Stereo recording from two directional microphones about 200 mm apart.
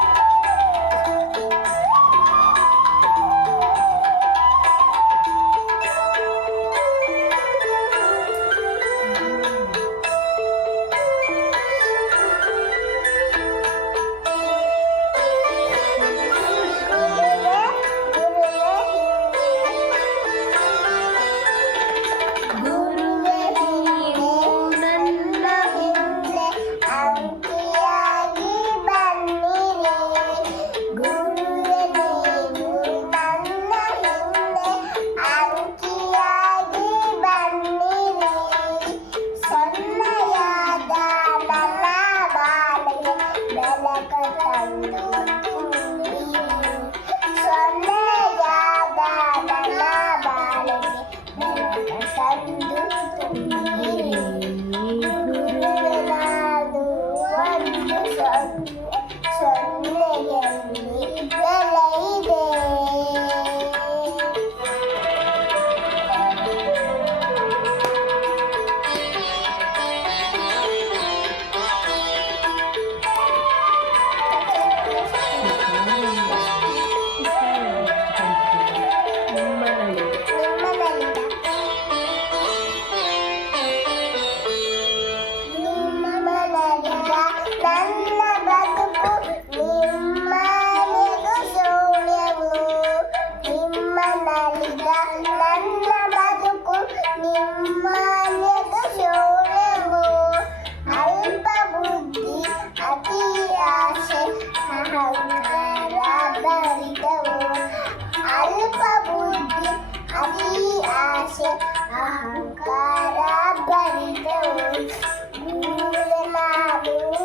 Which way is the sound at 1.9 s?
25° right (ahead or behind).